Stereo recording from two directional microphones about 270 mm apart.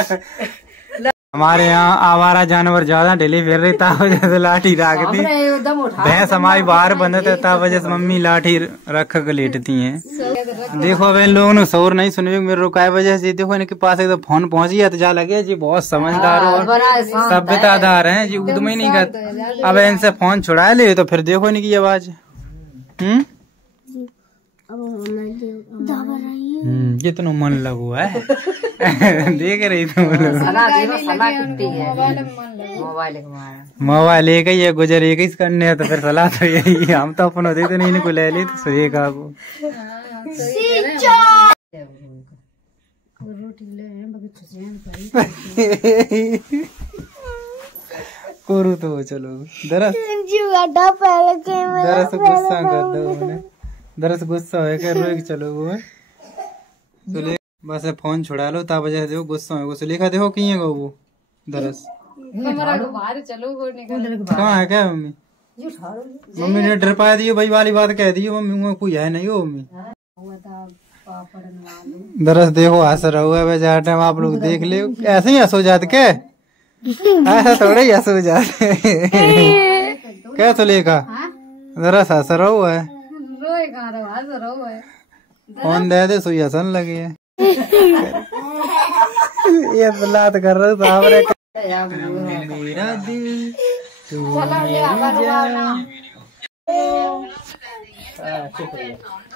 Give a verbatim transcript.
हमारे यहाँ आवारा जानवर ज्यादा ढीली फिर रही था वजह से लाठी रख दी। भैंस हमारी बाहर बंद था वजह से मम्मी लाठी रख कर लेटती हैं। देखो अब इन लोगों ने शोर नहीं सुने मेरे रुकाए वजह से। देखो इनके पास एकदम फोन पहुंच गया तो जा लगे जी बहुत समझदार और सभ्यतादार हैं जी, उदम ही नहीं करते। अब इनसे फोन छुड़ा ले तो फिर देखो इनकी आवाज। हम्म कितना मन लगो है देख रही तुम मोबाइल एक ही है गुजर एक ही करने है तो फिर सलाह तो यही हम तो अपन होते तो नहीं इनको ले ली तो एक आपको करू तो चलो दरस दरस गुस्सा कर दो दरस गुस्सा है कर रो चलो वो सुले बस फोन छुड़ा लो ता वजह से गुस्सा है। सुलेखा देखो की है वो दरस कहाँ है क्या मम्मी? मम्मी ने डर पाया दियो भाई वाली बात कह दी मम्मी कोई है नहीं हो मम्मी। दरस देखो हंस रहा है वैसे हर टाइम आप लोग देख ले ऐसे ही हंसो जाते क्या ऐसा थोड़ा ही हंसो जाते क्या सुलेखा दरस हंस रहा है फोन दे दे सुई हसन लगे है ये बात कर रहे सामने मेरा दिल तू मेरी जान।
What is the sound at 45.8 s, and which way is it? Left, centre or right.
Child singing, centre.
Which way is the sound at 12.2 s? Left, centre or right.
Right.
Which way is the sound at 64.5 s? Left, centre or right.
Centre.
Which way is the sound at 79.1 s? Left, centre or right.
Left.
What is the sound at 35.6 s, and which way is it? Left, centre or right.
Speech, centre.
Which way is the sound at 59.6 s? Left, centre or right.
Centre.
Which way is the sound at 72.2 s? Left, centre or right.
Centre.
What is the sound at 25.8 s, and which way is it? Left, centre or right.
Child singing, left.